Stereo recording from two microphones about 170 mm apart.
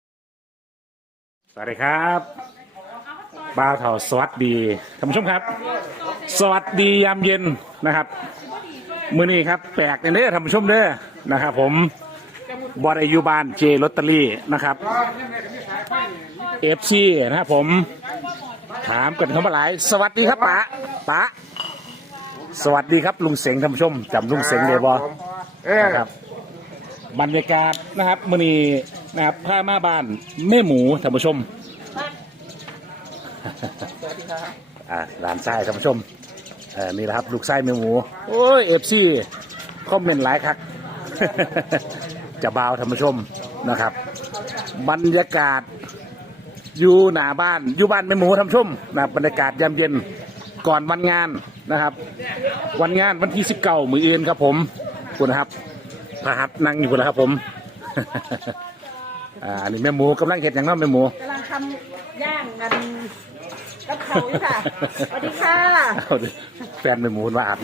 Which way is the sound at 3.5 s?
15° right (ahead or behind).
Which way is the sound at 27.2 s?
35° right (ahead or behind).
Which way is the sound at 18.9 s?
35° right (ahead or behind).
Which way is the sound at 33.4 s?
30° right (ahead or behind).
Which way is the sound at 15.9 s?
45° left (ahead or behind).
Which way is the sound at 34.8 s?
15° right (ahead or behind).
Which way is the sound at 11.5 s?
35° right (ahead or behind).